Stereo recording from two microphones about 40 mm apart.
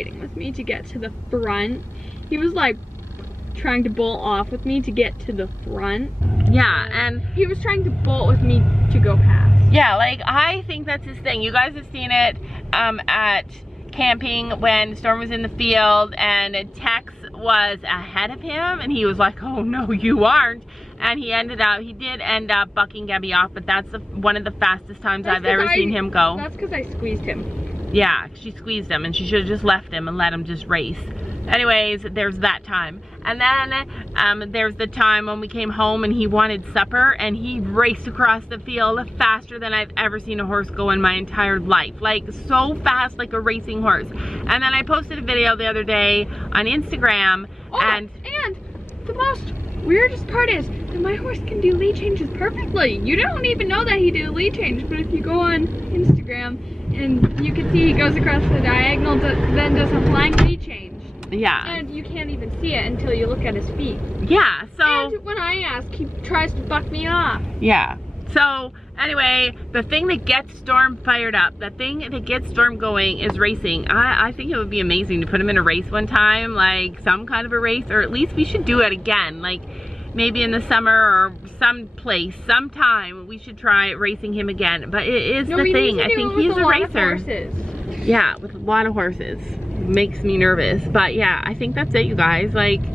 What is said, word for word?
with me to get to the front. He was like trying to bolt off with me to get to the front. Yeah, and he was trying to bolt with me to go past. Yeah, like I think that's his thing. You guys have seen it um, at camping when Storm was in the field and Tex was ahead of him and he was like, oh no you aren't, and he ended up he did end up bucking Gabby off, but that's the, one of the fastest times that's I've ever I, seen him go. That's because I squeezed him. Yeah, she squeezed him and she should have just left him and let him just race. Anyways, there's that time. And then um, there's the time when we came home and he wanted supper and he raced across the field faster than I've ever seen a horse go in my entire life. Like so fast, like a racing horse. And then I posted a video the other day on Instagram. Oh, and, and the most weirdest part is that my horse can do lead changes perfectly. You don't even know that he did a lead change, but if you go on Instagram and you can see he goes across the diagonal, then does a flying lead change. Yeah. And you can't even see it until you look at his feet. Yeah, so. And when I ask, he tries to buck me off. Yeah. So, anyway, the thing that gets Storm fired up, the thing that gets Storm going is racing. I, I think it would be amazing to put him in a race one time, like some kind of a race, or at least we should do it again. Like, maybe in the summer or some place, sometime, we should try racing him again. But it is no, the thing. I think he's a, a racer. Yeah, with a lot of horses. Makes me nervous. But yeah, I think that's it, you guys. Like,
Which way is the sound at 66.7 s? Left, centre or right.
Centre.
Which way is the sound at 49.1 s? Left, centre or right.
Centre.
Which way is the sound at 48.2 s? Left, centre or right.
Left.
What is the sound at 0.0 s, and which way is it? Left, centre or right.
A woman's voice, centre.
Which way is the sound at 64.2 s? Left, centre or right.
Centre.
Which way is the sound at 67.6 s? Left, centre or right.
Centre.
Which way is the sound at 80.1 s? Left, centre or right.
Centre.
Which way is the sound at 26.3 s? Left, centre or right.
Centre.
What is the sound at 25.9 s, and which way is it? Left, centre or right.
Speech, centre.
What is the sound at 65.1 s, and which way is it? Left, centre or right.
A woman's voice, left.